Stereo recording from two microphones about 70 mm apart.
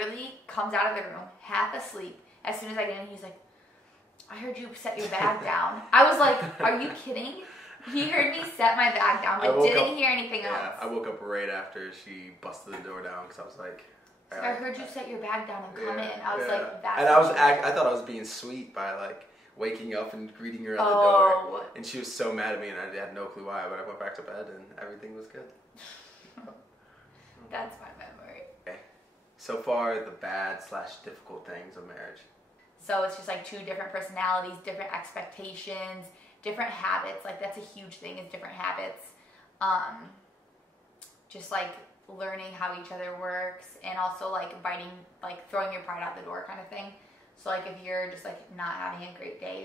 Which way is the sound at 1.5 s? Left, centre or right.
Centre.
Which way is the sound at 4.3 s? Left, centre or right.
Centre.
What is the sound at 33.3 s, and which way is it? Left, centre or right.
A woman's voice, centre.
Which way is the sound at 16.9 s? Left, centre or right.
Centre.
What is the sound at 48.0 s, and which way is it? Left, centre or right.
A woman's voice, centre.